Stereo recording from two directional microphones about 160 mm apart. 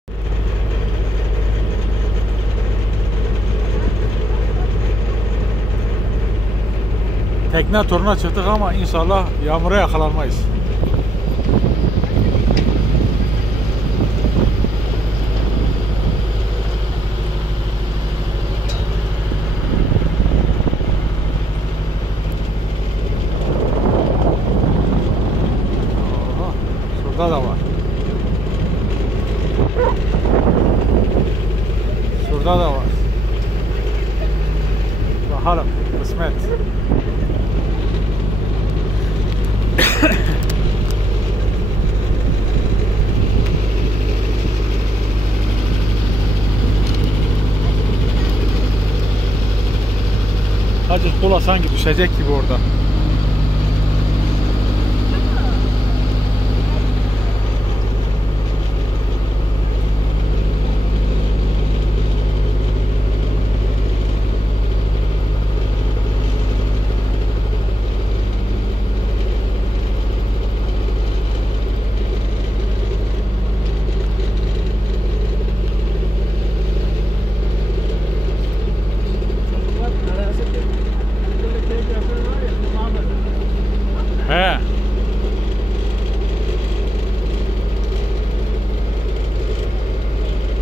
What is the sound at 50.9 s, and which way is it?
Speech, 45° right (ahead or behind).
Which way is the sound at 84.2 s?
Centre (ahead or behind).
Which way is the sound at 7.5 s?
30° right (ahead or behind).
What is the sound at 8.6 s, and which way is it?
Speech, centre (ahead or behind).